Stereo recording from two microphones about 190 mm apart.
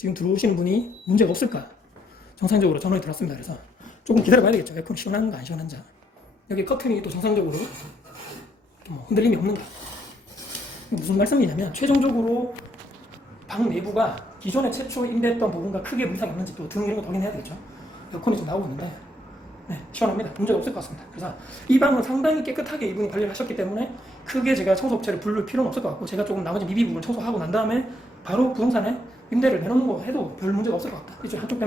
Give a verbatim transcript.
지금 들어오시는 분이 문제가 없을까? 정상적으로 전원이 들어왔습니다. 그래서 조금 기다려 봐야 되겠죠. 에어컨이 시원한가 안 시원한지. 여기 커튼이 또 정상적으로 뭐 흔들림이 없는가. 무슨 말씀이냐면 최종적으로 방 내부가 기존에 최초 임대했던 부분과 크게 문제가 없는지 또 등 이런 거 확인해야 되겠죠. 에어컨이 좀 나오고 있는데 네, 시원합니다. 문제가 없을 것 같습니다. 그래서 이 방은 상당히 깨끗하게 이분이 관리를 하셨기 때문에 크게 제가 청소업체를 부를 필요는 없을 것 같고, 제가 조금 나머지 미비 부분 청소하고 난 다음에 바로 부동산에 임대를 내놓는 거 해도 별 문제가 없을 것 같다. 이쪽 한쪽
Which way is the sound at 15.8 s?
10° left (ahead or behind).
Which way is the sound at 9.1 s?
55° left (ahead or behind).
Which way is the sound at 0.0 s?
50° left (ahead or behind).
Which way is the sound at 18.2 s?
25° left (ahead or behind).